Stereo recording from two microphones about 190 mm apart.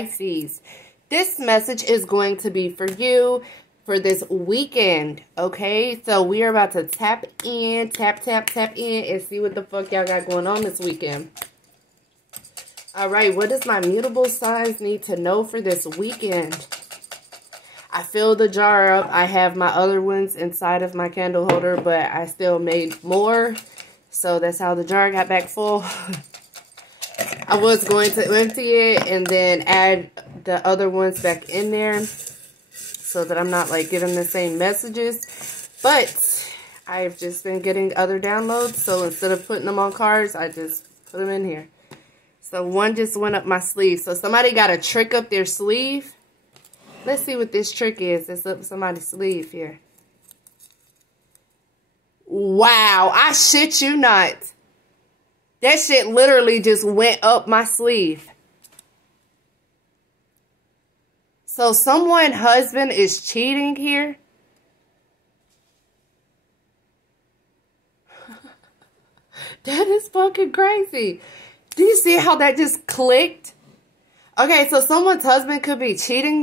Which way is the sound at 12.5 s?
25° left (ahead or behind).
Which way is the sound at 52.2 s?
20° left (ahead or behind).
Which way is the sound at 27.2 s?
25° left (ahead or behind).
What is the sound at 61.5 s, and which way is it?
A woman's voice, 15° left (ahead or behind).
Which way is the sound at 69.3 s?
20° left (ahead or behind).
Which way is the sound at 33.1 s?
15° left (ahead or behind).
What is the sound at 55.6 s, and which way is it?
A woman's voice, 10° left (ahead or behind).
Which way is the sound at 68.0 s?
15° left (ahead or behind).